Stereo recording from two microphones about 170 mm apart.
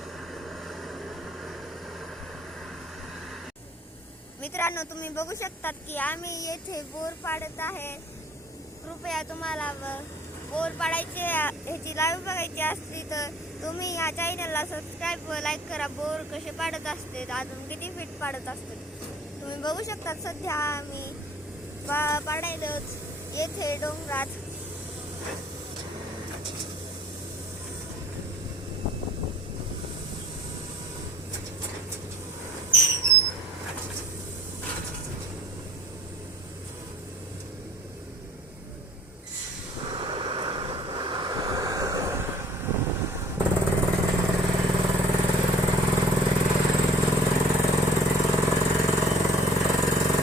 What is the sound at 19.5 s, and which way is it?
Speech, 25° left (ahead or behind).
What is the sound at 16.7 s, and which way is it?
Speech, 5° left (ahead or behind).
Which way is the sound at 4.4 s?
15° left (ahead or behind).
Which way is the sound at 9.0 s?
5° left (ahead or behind).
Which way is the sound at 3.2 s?
Centre (ahead or behind).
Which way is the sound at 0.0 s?
Centre (ahead or behind).